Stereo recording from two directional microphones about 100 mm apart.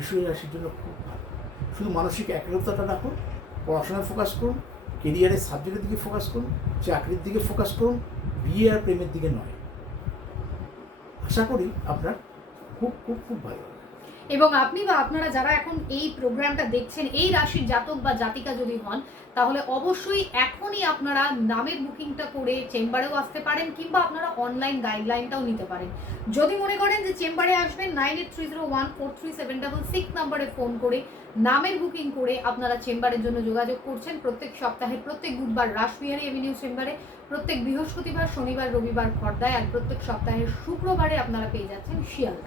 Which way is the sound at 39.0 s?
20° left (ahead or behind).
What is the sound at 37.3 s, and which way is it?
A woman's voice, 20° left (ahead or behind).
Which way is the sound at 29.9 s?
20° left (ahead or behind).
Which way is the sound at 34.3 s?
20° left (ahead or behind).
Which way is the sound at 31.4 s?
20° left (ahead or behind).